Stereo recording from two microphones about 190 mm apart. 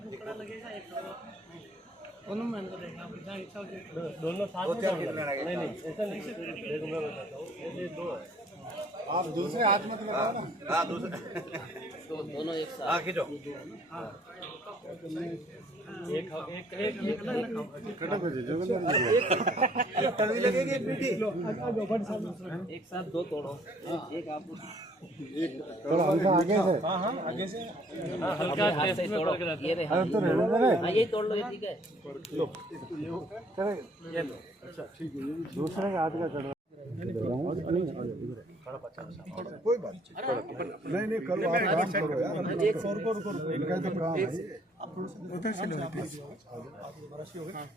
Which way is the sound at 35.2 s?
15° right (ahead or behind).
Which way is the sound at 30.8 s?
30° left (ahead or behind).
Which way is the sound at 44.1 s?
45° right (ahead or behind).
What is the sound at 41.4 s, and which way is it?
Speech, 50° right (ahead or behind).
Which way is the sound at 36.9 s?
35° right (ahead or behind).